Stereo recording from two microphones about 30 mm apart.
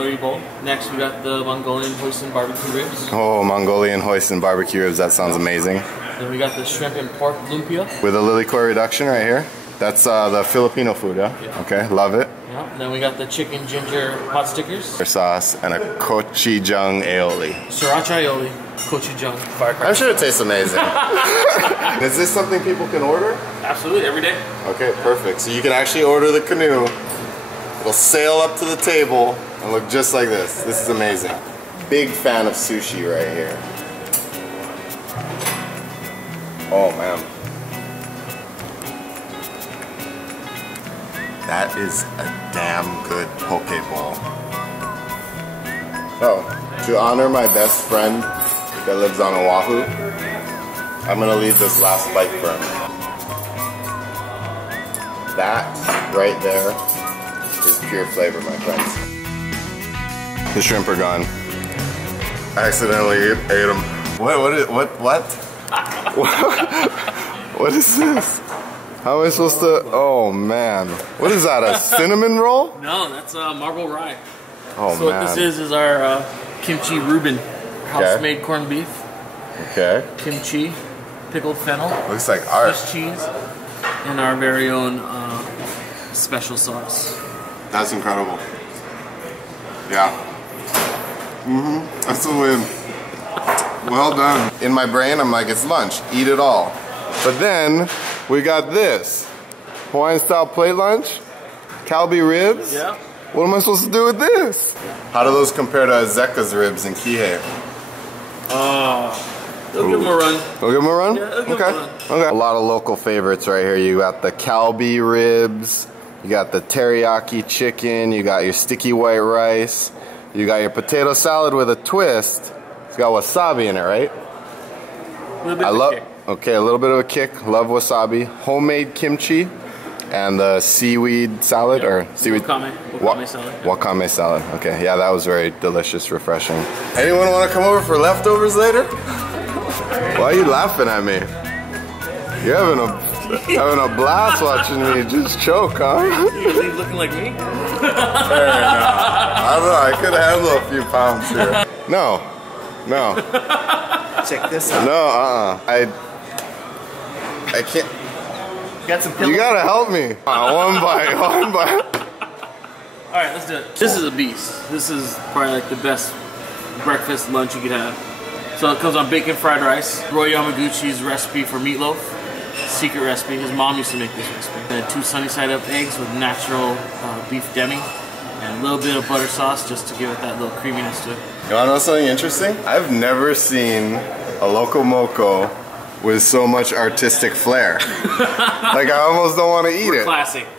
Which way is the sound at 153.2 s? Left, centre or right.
Centre.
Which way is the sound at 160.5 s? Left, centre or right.
Right.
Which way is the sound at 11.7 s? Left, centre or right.
Right.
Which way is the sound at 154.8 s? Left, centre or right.
Centre.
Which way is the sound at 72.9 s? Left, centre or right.
Centre.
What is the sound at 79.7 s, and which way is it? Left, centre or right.
Speech, centre.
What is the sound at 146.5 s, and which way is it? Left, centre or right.
Speech, centre.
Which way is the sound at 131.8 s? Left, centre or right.
Centre.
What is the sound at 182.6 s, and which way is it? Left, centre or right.
Speech, left.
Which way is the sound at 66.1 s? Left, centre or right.
Centre.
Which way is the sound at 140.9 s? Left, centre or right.
Right.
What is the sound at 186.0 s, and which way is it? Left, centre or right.
Speech, left.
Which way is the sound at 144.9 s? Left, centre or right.
Right.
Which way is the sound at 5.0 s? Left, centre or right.
Centre.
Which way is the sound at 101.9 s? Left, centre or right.
Right.